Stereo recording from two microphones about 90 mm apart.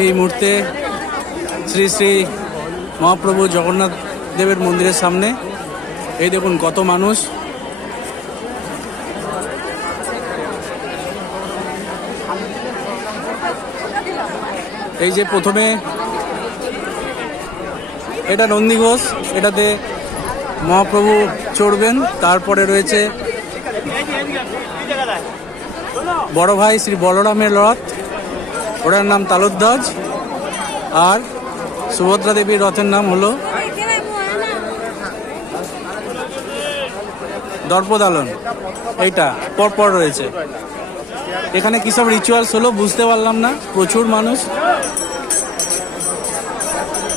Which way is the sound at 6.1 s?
80° left.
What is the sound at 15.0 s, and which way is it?
Speech, 50° left (ahead or behind).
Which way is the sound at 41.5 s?
40° left (ahead or behind).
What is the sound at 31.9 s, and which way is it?
Speech, 40° left (ahead or behind).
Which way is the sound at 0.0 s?
55° left (ahead or behind).